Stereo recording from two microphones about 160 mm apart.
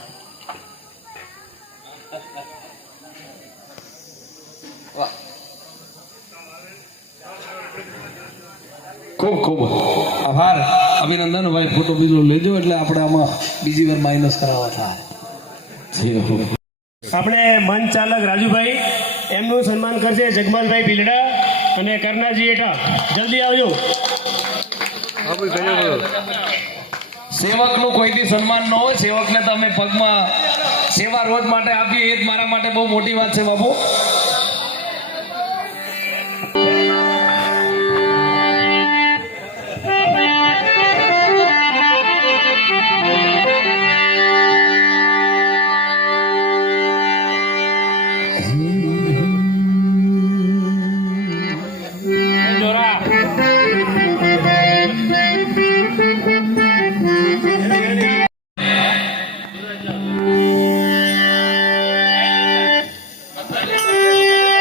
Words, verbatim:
ખૂબ ખૂબ આભાર અભિનંદન ભાઈ. ફોટો બીજો લેજો એટલે આપણે આમાં બીજી વાર માઇનસ કરાવવા થાય. આપણે મંચ ચાલક રાજુભાઈ એમનું સન્માન કરશે જગમાલભાઈ ભીલડા અને કરનાજી એઠા. જલ્દી આવજો. સેવકનું કોઈથી સન્માન ન હોય, સેવકને તમે પગમાં સેવા રોજ માટે આપીએ એ જ મારા માટે બહુ મોટી વાત છે બાબુ.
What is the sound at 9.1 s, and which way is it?
A man's voice, 35° left (ahead or behind).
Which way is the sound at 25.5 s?
35° left (ahead or behind).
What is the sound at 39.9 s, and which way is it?
Accordion, 35° left (ahead or behind).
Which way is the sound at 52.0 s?
75° left (ahead or behind).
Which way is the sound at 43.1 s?
35° left (ahead or behind).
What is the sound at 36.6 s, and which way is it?
Music, 30° left (ahead or behind).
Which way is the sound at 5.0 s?
45° left (ahead or behind).